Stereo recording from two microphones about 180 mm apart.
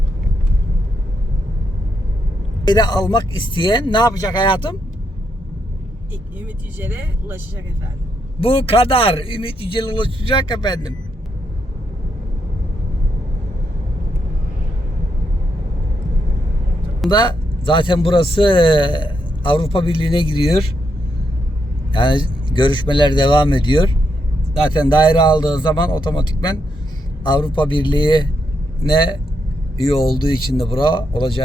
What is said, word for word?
Almak isteyen ne yapacak hayatım? Ümit Yücel'e ulaşacak efendim. Bu kadar. Ümit Yücel'e ulaşacak efendim. Zaten burası Avrupa Birliği'ne giriyor. Yani görüşmeler devam ediyor. Zaten daire aldığı zaman otomatikmen Avrupa Birliği'ne üye olduğu için de bura olacak.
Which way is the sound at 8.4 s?
30° left (ahead or behind).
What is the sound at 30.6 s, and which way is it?
A man's voice, 30° left (ahead or behind).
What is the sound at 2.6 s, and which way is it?
Speech, 20° left (ahead or behind).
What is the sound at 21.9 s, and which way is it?
A man's voice, 30° left (ahead or behind).